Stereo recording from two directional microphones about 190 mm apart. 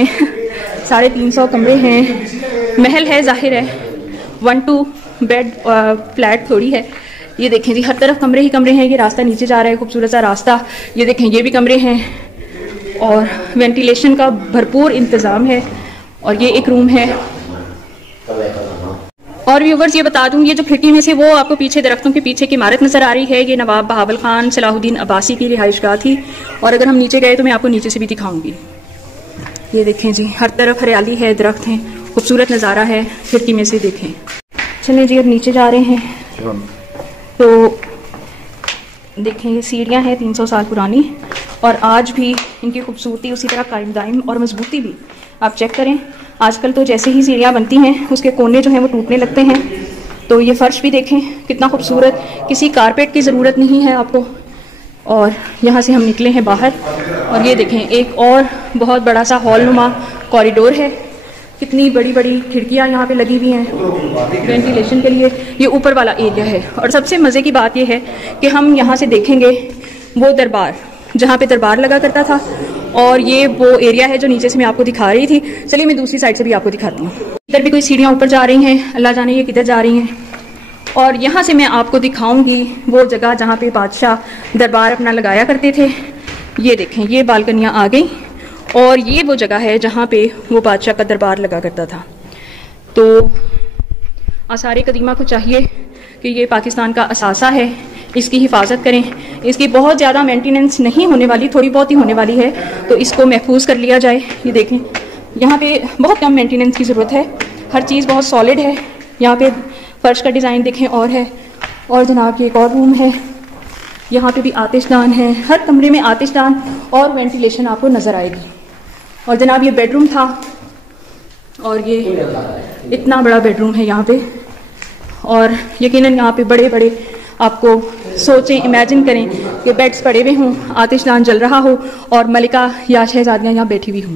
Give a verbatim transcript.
साढ़े तीन सौ कमरे हैं, महल है, जाहिर है वन टू बेड फ्लैट थोड़ी है। ये देखें जी, हर तरफ कमरे ही कमरे हैं। ये रास्ता नीचे जा रहा है, खूबसूरत सा रास्ता। ये देखें, ये भी कमरे हैं और वेंटिलेशन का भरपूर इंतज़ाम है। और ये एक रूम है। और व्यूवर्स ये बता दूं, ये जो खिड़की में से वो आपको पीछे दरख्तों के पीछे की इमारत नजर आ रही है, ये नवाब बहावल खान सलाहुद्दीन अब्बासी की रिहाइशगाह थी। और अगर हम नीचे गए तो मैं आपको नीचे से भी दिखाऊंगी। ये देखें जी, हर तरफ हरियाली है, दरख्त हैं, खूबसूरत नज़ारा है। खिड़की में से देखें। चलें जी, अब नीचे जा रहे हैं। तो देखें, ये सीढ़ियाँ हैं तीन सौ साल पुरानी और आज भी इनकी खूबसूरती उसी तरह कायम दायम और मजबूती भी आप चेक करें। आजकल तो जैसे ही सीढ़ियाँ बनती हैं उसके कोने जो हैं वो टूटने लगते हैं। तो ये फर्श भी देखें कितना खूबसूरत, किसी कारपेट की ज़रूरत नहीं है आपको। और यहाँ से हम निकले हैं बाहर और ये देखें, एक और बहुत बड़ा सा हॉल नुमा कॉरिडोर है। कितनी बड़ी बड़ी खिड़कियाँ यहाँ पे लगी हुई हैं वेंटिलेशन के लिए। ये ऊपर वाला एरिया है। और सबसे मज़े की बात ये है कि हम यहाँ से देखेंगे वो दरबार, जहाँ पे दरबार लगा करता था। और ये वो एरिया है जो नीचे से मैं आपको दिखा रही थी। चलिए मैं दूसरी साइड से भी आपको दिखाती हूँ। इधर भी कोई सीढ़ियाँ ऊपर जा रही हैं, अल्लाह जाने ये किधर जा रही हैं। और यहाँ से मैं आपको दिखाऊंगी वो जगह जहाँ पे बादशाह दरबार अपना लगाया करते थे। ये देखें, ये बालकनियाँ आ गई और ये वो जगह है जहाँ पे वो बादशाह का दरबार लगा करता था। तो आसार कदीमा को चाहिए कि ये पाकिस्तान का असासा है, इसकी हिफाजत करें। इसकी बहुत ज़्यादा मेंटेनेंस नहीं होने वाली, थोड़ी बहुत ही होने वाली है, तो इसको महफूज कर लिया जाए। ये देखें, यहाँ पे बहुत कम मेंटेनेंस की ज़रूरत है, हर चीज़ बहुत सॉलिड है। यहाँ पे फर्श का डिज़ाइन देखें और है। और जनाब ये एक और रूम है, यहाँ पे भी आतिशदान है। हर कमरे में आतिशदान और वेंटिलेशन आपको नज़र आएगी। और जनाब ये बेडरूम था और ये इतना बड़ा बेडरूम है यहाँ पे। और यकीनन यहाँ पे बड़े बड़े आपको सोचें, इमेजिन करें कि बेड्स पड़े हुए हों, आतिशदान जल रहा हो और मलिका या शहजादियाँ यहाँ बैठी हुई हों।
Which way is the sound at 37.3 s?
Centre (ahead or behind).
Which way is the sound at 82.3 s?
15° left (ahead or behind).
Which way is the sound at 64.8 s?
10° left (ahead or behind).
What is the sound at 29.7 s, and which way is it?
A woman's voice, 10° right (ahead or behind).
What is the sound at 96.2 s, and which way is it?
A woman's voice, centre (ahead or behind).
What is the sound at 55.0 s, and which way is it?
A woman's voice, 10° right (ahead or behind).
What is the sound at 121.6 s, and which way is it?
A woman's voice, centre (ahead or behind).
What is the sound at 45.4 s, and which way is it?
A woman's voice, 5° right (ahead or behind).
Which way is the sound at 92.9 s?
5° right (ahead or behind).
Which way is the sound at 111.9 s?
15° right (ahead or behind).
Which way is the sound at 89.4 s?
Centre (ahead or behind).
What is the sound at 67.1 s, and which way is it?
A woman's voice, 5° right (ahead or behind).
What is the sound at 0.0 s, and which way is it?
A woman's voice, 5° right (ahead or behind).